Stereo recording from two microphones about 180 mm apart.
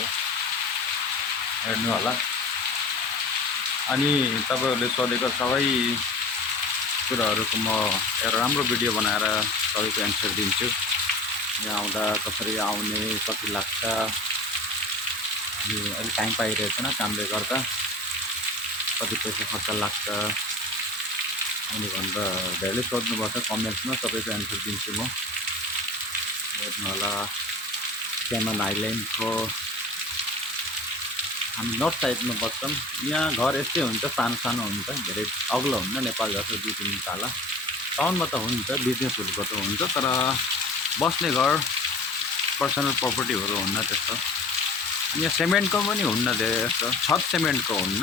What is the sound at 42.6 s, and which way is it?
Speech, 5° left (ahead or behind).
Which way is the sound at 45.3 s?
Centre (ahead or behind).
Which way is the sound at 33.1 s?
5° left (ahead or behind).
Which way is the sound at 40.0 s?
15° left (ahead or behind).